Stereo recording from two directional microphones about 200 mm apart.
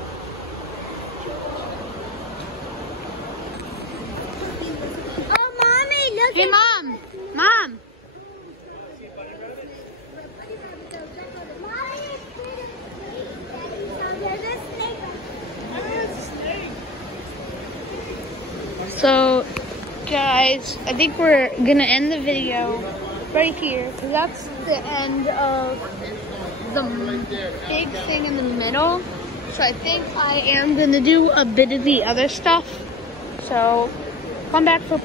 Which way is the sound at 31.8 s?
5° right (ahead or behind).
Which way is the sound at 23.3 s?
10° right (ahead or behind).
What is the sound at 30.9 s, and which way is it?
Speech, 90° left.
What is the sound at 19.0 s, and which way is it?
A woman's voice, 5° left (ahead or behind).